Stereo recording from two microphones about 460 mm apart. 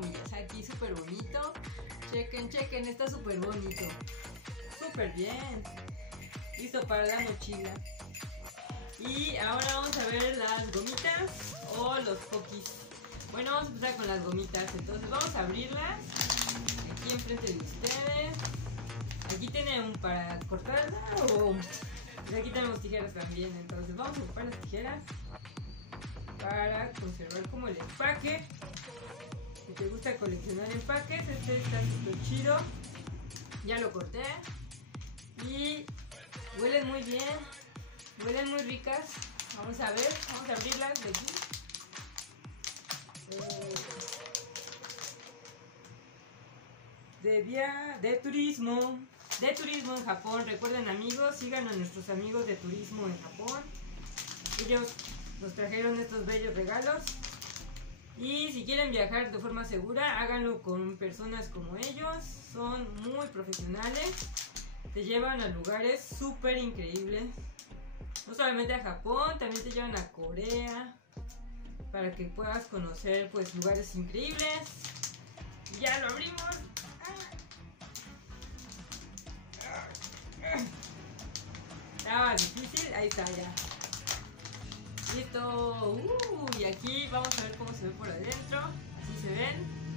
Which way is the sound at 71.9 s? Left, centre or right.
Right.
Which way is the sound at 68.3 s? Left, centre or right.
Right.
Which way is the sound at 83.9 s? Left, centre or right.
Right.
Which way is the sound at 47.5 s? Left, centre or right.
Right.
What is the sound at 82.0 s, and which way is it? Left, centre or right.
Speech, right.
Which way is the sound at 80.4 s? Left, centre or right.
Right.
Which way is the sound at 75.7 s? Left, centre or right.
Right.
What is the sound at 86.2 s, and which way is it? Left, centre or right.
Speech, right.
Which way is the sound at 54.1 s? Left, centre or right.
Right.